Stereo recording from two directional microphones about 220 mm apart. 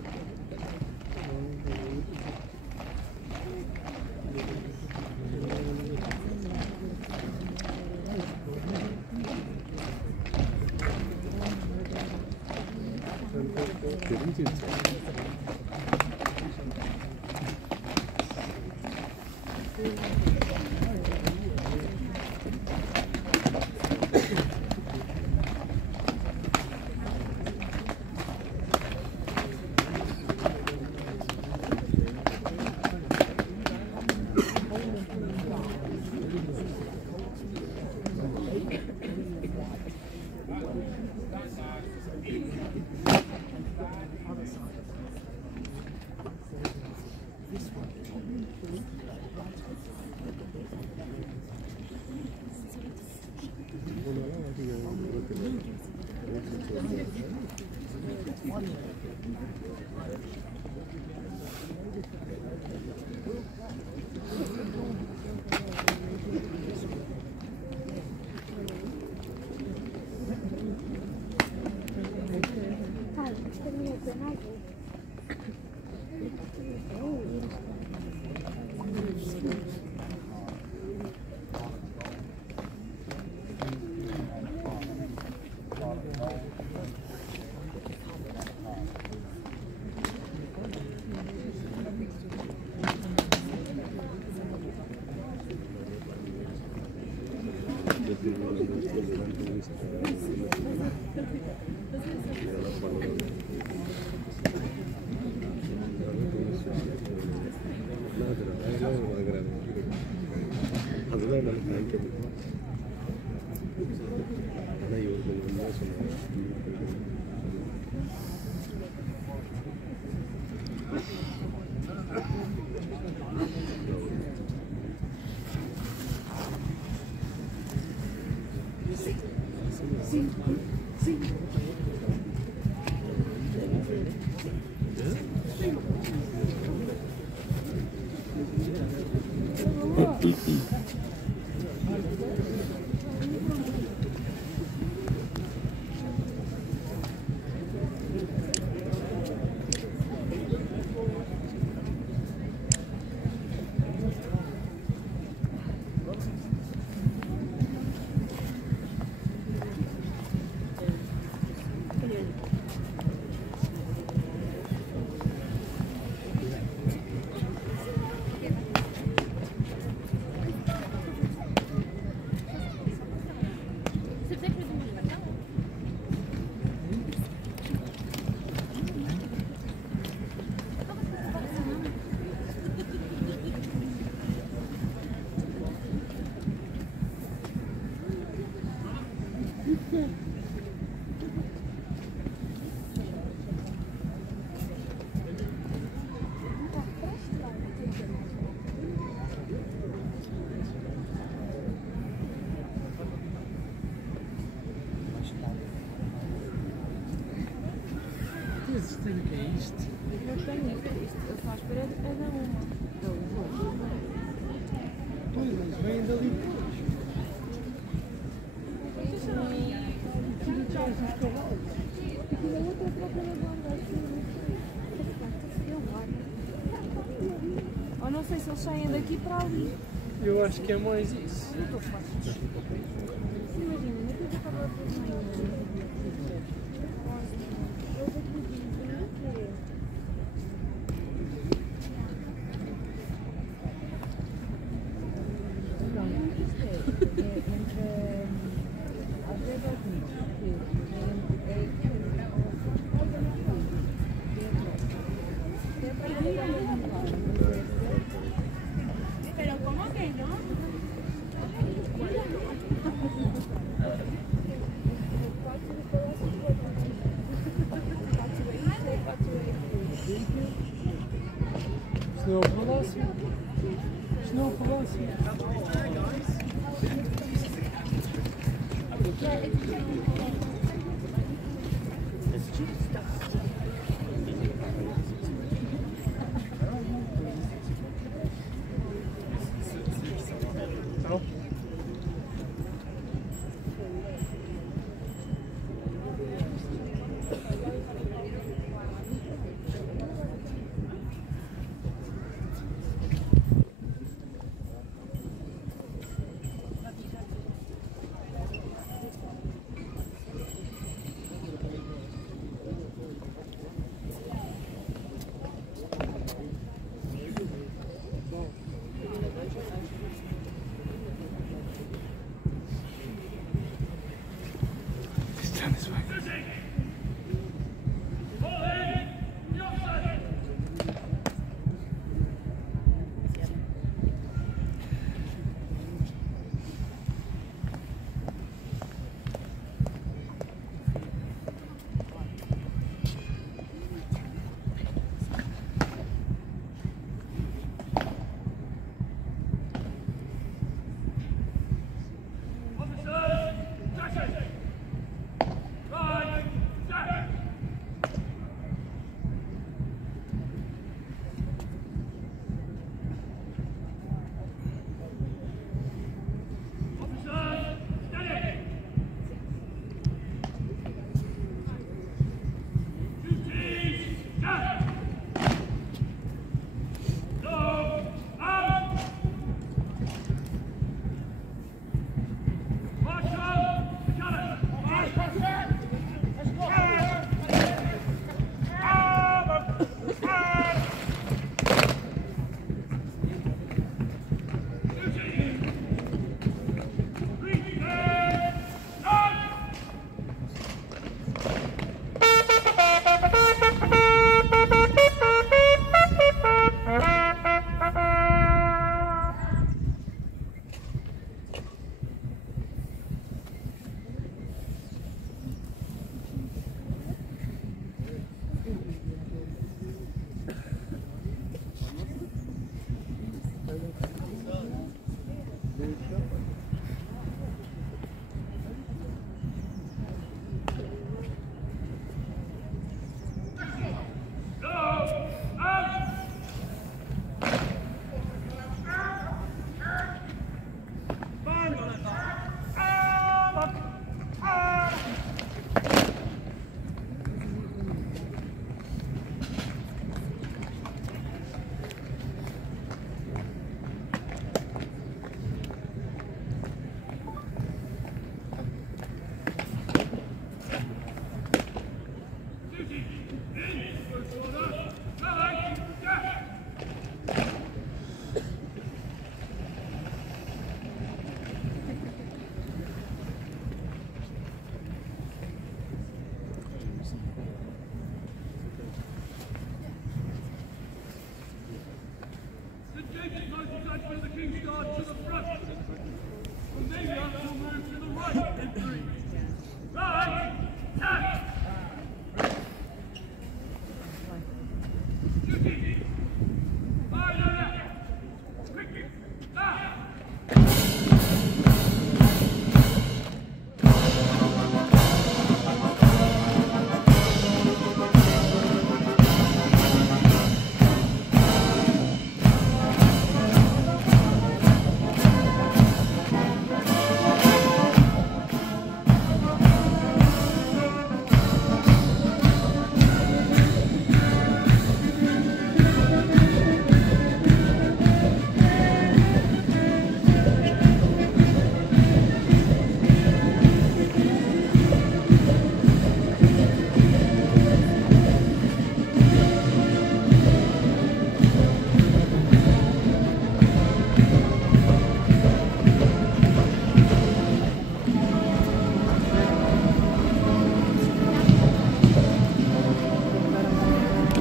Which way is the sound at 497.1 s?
55° left (ahead or behind).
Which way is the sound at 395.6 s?
50° left (ahead or behind).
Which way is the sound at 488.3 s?
25° right (ahead or behind).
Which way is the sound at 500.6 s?
10° left (ahead or behind).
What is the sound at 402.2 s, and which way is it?
Trumpet, 25° right (ahead or behind).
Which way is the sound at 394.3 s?
50° right (ahead or behind).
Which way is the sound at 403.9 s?
Centre (ahead or behind).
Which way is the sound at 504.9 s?
Centre (ahead or behind).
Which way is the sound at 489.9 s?
10° left (ahead or behind).